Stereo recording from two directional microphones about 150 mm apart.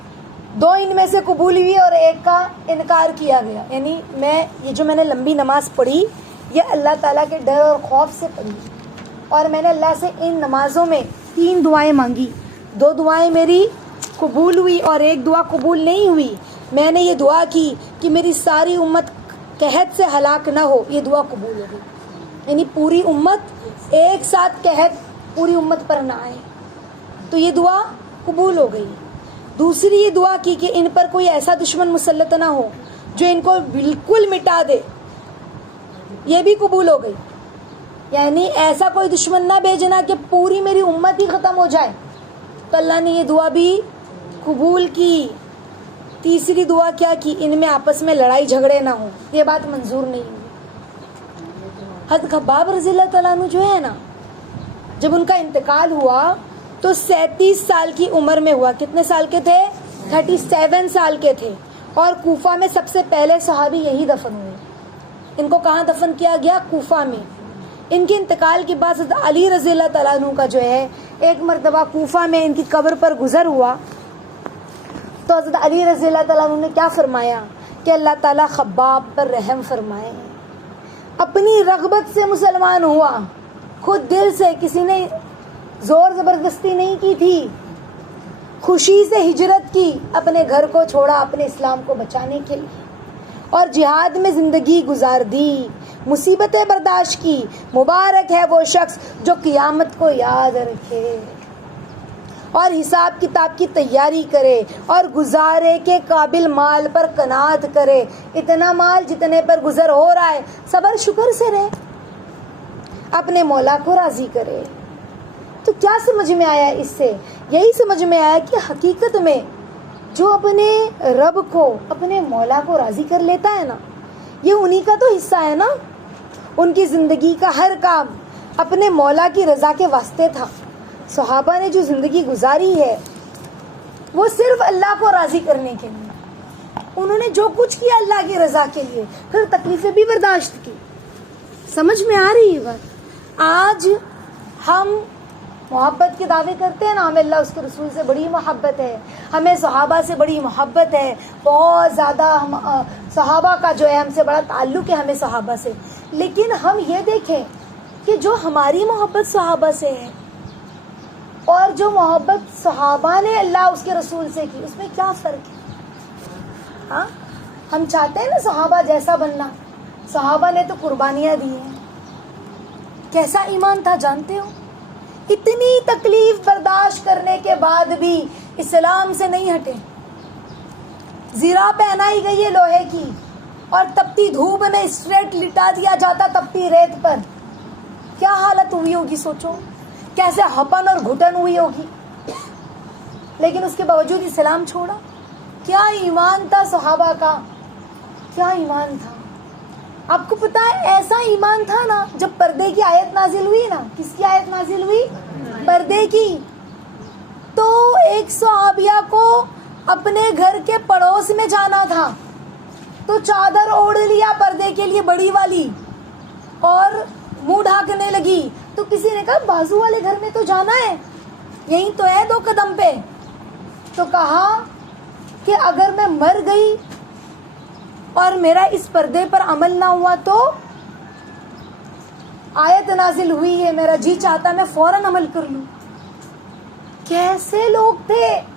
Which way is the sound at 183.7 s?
20° right (ahead or behind).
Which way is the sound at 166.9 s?
15° right (ahead or behind).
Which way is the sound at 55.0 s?
35° right (ahead or behind).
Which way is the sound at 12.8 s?
30° right (ahead or behind).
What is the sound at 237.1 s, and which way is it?
A woman's voice, 20° right (ahead or behind).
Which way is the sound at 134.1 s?
20° right (ahead or behind).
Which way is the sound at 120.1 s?
25° right (ahead or behind).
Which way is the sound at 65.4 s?
40° right (ahead or behind).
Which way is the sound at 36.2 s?
35° right (ahead or behind).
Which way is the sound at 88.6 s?
25° right (ahead or behind).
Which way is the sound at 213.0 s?
25° right (ahead or behind).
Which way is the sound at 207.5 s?
20° right (ahead or behind).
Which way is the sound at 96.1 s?
25° right (ahead or behind).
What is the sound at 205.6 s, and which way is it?
Speech, 20° right (ahead or behind).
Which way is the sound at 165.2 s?
20° right (ahead or behind).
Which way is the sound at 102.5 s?
25° right (ahead or behind).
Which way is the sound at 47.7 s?
35° right (ahead or behind).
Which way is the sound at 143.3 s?
20° right (ahead or behind).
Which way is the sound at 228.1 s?
25° right (ahead or behind).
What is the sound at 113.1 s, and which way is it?
A woman's voice, 25° right (ahead or behind).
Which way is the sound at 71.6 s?
25° right (ahead or behind).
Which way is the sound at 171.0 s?
15° right (ahead or behind).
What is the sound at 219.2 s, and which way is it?
A woman's voice, 30° right (ahead or behind).